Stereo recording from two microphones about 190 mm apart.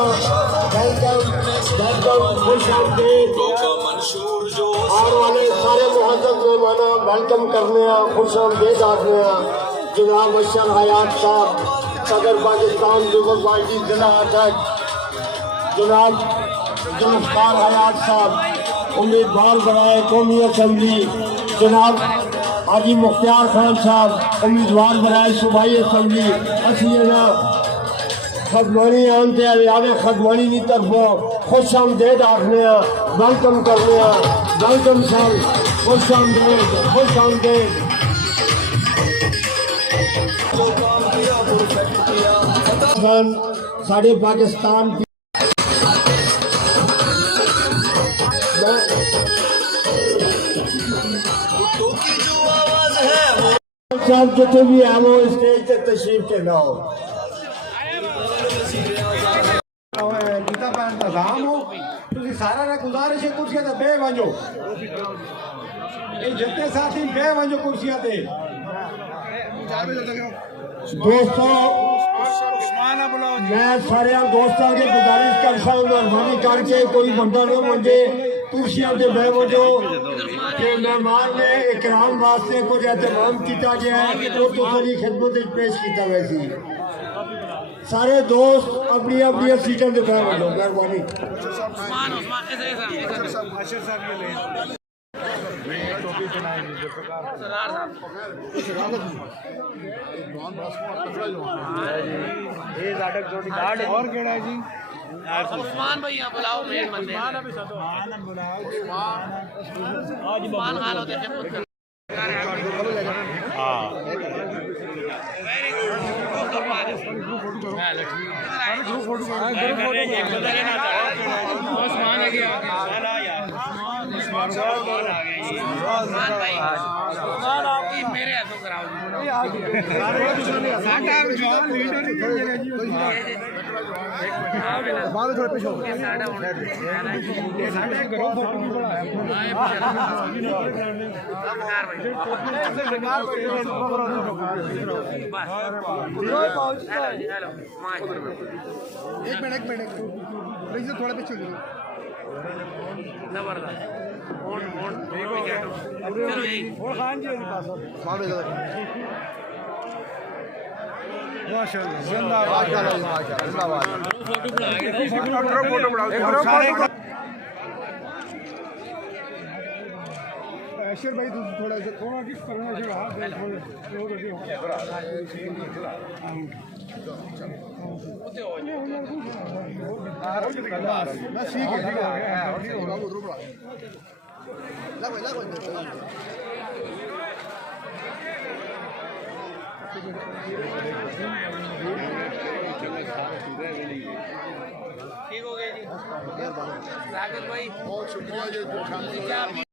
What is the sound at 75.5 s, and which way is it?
A man's voice, 40° right (ahead or behind).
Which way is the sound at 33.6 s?
25° left (ahead or behind).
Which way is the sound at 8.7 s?
25° left (ahead or behind).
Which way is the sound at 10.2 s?
25° right (ahead or behind).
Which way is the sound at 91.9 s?
Centre (ahead or behind).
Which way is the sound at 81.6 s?
45° right (ahead or behind).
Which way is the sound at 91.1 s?
20° right (ahead or behind).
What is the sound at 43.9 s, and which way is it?
Speech, 55° right (ahead or behind).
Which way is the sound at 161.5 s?
65° right (ahead or behind).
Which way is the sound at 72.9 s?
45° right (ahead or behind).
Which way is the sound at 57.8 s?
45° right (ahead or behind).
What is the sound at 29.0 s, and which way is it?
Speech, 30° left (ahead or behind).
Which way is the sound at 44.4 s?
55° right (ahead or behind).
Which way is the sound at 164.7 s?
45° left (ahead or behind).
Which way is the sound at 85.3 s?
40° right (ahead or behind).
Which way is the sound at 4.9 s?
35° right (ahead or behind).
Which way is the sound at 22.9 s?
30° left (ahead or behind).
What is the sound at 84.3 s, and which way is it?
A man's voice, 25° left (ahead or behind).